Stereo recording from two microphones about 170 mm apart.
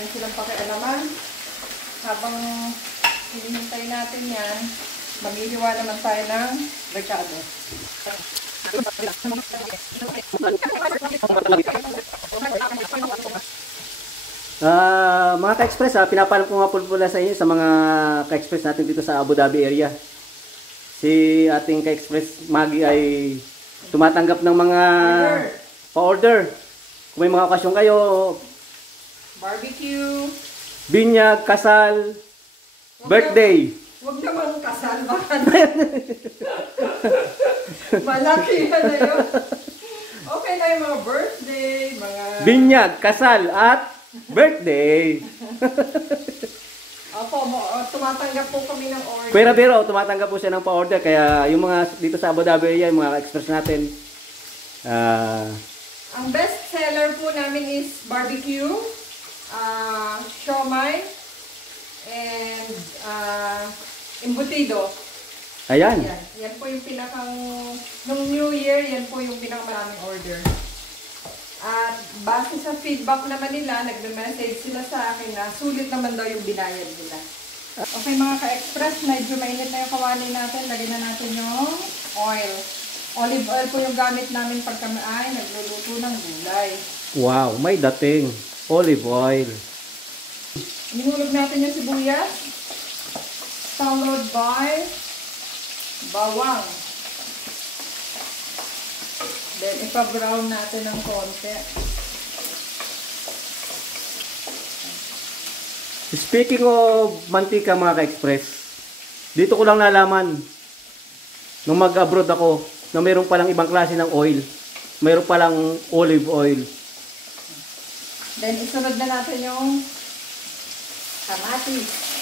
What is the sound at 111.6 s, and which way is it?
Speech, 5° right (ahead or behind).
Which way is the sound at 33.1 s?
10° right (ahead or behind).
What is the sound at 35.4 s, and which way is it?
Speech, 10° right (ahead or behind).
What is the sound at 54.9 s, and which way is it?
Speech, 10° right (ahead or behind).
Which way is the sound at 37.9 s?
10° right (ahead or behind).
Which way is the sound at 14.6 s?
10° right (ahead or behind).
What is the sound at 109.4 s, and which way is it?
Speech, 10° right (ahead or behind).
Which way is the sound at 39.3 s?
10° right (ahead or behind).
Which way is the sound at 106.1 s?
10° right (ahead or behind).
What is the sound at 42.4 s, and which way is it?
Speech, 10° right (ahead or behind).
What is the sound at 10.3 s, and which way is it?
Speech, 75° left (ahead or behind).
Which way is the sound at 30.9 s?
10° right (ahead or behind).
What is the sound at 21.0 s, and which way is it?
Speech, 10° right (ahead or behind).